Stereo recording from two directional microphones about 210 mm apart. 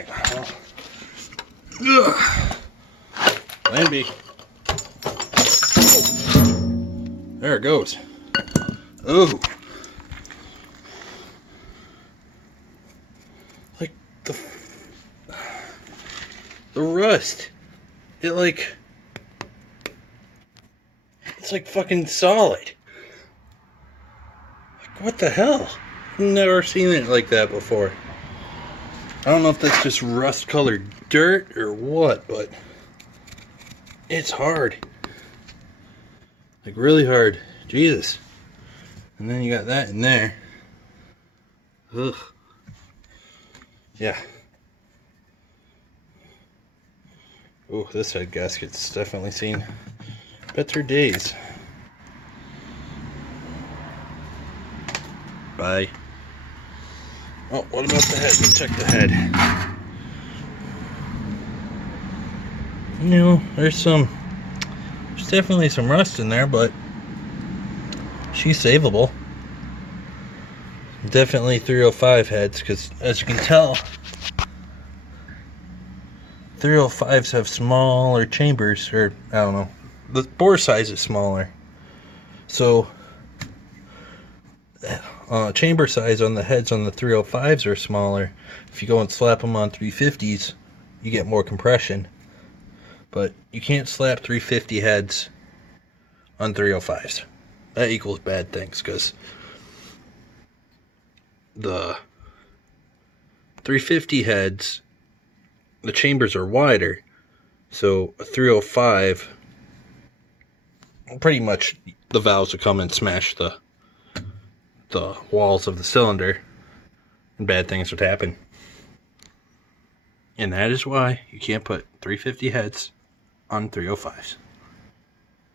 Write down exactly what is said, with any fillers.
Land oh. There it goes. Oh. Like the the rust. It like it's like fucking solid. Like what the hell? Never seen it like that before. I don't know if that's just rust colored dirt or what, but it's hard. Like really hard. Jesus. And then you got that in there. Ugh. Yeah. Oh, this side gasket's definitely seen better days. Bye. Oh, what about the head? Let's check the head. You know, there's some, there's definitely some rust in there, but she's savable. Definitely three oh five heads, because as you can tell, three oh fives have smaller chambers, or I don't know, the bore size is smaller. So, uh, chamber size on the heads on the three oh fives are smaller. If you go and slap them on three fifties, you get more compression. But you can't slap three fifty heads on three oh fives. That equals bad things, because the three fifty heads, the chambers are wider, so a three oh five, pretty much the valves would come and smash the the walls of the cylinder, and bad things would happen. And that is why you can't put three fifty heads on three oh fives.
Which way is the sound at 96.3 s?
Centre (ahead or behind).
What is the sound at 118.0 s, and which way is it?
Speech, 15° right (ahead or behind).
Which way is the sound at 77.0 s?
10° left (ahead or behind).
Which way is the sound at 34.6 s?
Centre (ahead or behind).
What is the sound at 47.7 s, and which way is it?
Speech, 10° left (ahead or behind).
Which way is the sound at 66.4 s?
20° left (ahead or behind).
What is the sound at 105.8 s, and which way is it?
Speech, 10° left (ahead or behind).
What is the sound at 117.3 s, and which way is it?
Speech, 5° left (ahead or behind).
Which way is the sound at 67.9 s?
15° left (ahead or behind).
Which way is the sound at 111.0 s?
10° left (ahead or behind).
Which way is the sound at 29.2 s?
20° left (ahead or behind).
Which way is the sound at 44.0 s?
15° left (ahead or behind).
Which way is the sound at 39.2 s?
10° right (ahead or behind).